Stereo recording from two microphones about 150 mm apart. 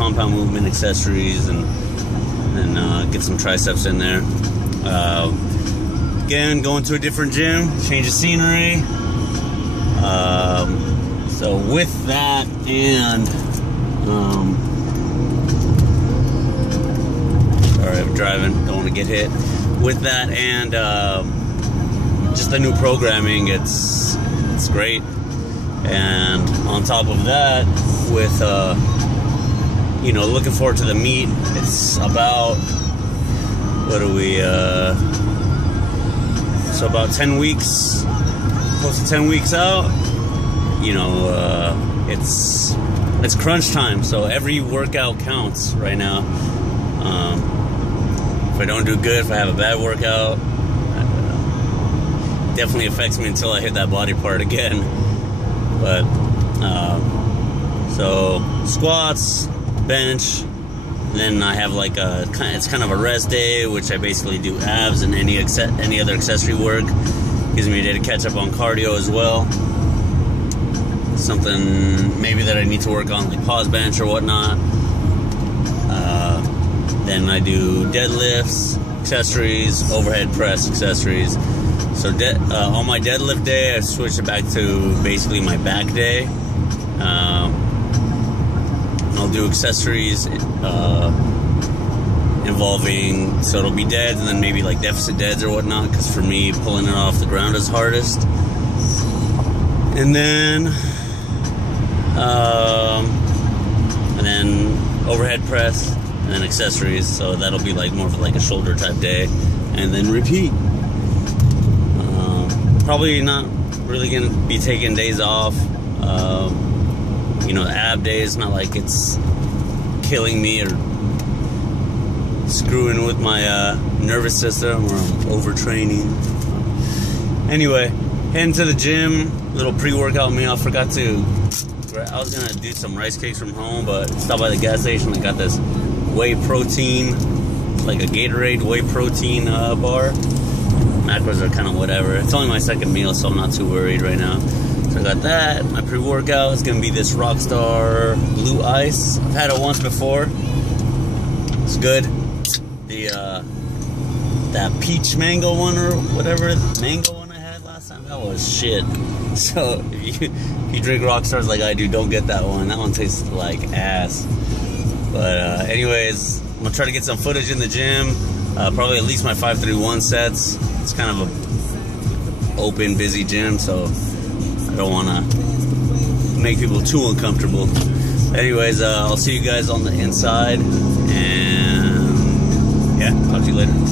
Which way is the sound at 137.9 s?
10° right (ahead or behind).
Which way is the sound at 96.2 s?
10° right (ahead or behind).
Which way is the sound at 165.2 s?
10° right (ahead or behind).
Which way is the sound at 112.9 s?
10° right (ahead or behind).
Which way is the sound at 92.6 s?
10° right (ahead or behind).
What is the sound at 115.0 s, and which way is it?
Speech, 10° right (ahead or behind).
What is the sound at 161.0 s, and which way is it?
Speech, 15° right (ahead or behind).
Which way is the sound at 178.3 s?
15° right (ahead or behind).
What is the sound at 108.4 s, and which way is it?
Speech, 10° right (ahead or behind).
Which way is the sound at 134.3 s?
15° right (ahead or behind).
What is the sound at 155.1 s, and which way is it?
Speech, 15° right (ahead or behind).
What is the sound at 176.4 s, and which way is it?
Speech, 10° right (ahead or behind).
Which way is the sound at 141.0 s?
10° right (ahead or behind).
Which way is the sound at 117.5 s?
10° right (ahead or behind).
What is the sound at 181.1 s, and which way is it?
Music, 5° right (ahead or behind).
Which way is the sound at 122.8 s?
15° right (ahead or behind).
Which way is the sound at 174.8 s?
10° right (ahead or behind).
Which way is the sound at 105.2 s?
5° right (ahead or behind).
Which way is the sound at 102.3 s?
10° right (ahead or behind).